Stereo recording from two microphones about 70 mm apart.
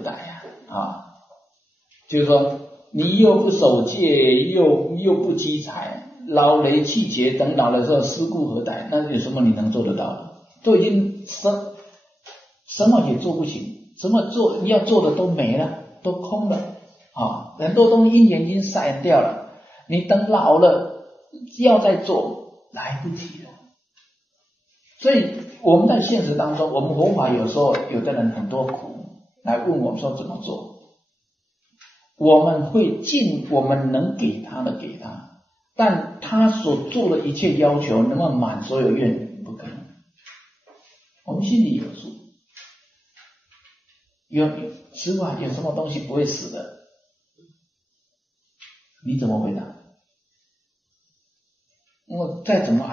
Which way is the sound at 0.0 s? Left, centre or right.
Left.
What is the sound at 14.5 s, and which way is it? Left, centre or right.
A man's voice, left.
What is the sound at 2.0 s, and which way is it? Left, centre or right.
A man's voice, left.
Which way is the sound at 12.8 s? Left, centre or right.
Centre.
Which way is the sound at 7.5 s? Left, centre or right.
Left.